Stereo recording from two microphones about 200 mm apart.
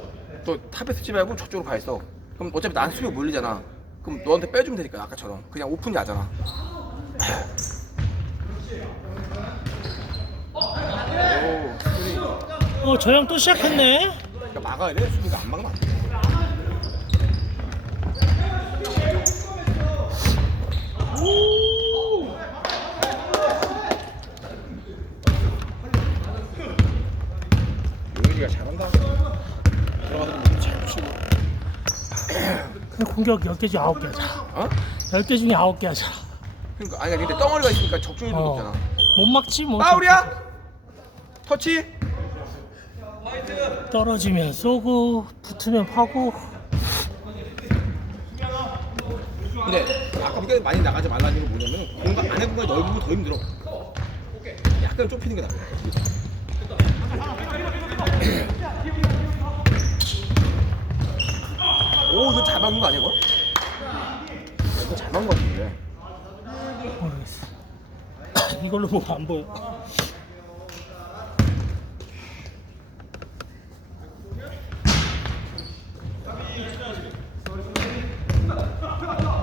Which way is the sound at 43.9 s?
40° left (ahead or behind).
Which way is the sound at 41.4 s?
5° right (ahead or behind).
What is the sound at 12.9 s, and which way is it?
Speech, 40° left (ahead or behind).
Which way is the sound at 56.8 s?
10° left (ahead or behind).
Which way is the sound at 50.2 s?
60° right (ahead or behind).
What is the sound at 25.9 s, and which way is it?
Basketball bounce, centre (ahead or behind).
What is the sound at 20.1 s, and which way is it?
Thump, 20° right (ahead or behind).